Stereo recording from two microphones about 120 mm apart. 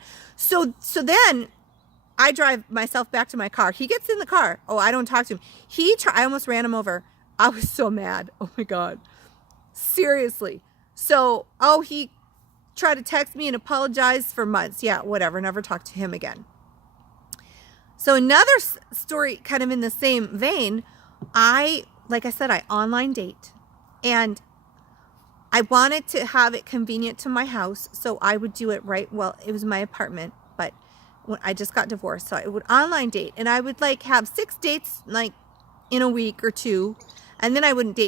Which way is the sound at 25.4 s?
25° right (ahead or behind).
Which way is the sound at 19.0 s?
25° right (ahead or behind).